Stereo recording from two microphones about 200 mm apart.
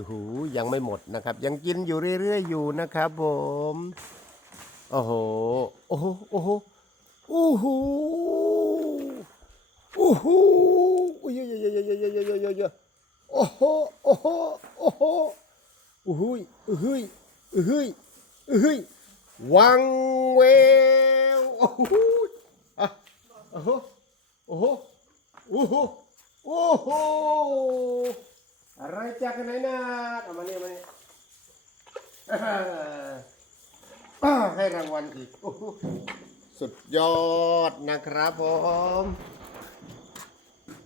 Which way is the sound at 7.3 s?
20° left (ahead or behind).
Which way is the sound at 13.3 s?
25° left (ahead or behind).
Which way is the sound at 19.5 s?
50° left (ahead or behind).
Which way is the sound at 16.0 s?
45° left (ahead or behind).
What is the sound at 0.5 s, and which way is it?
Speech, 25° left (ahead or behind).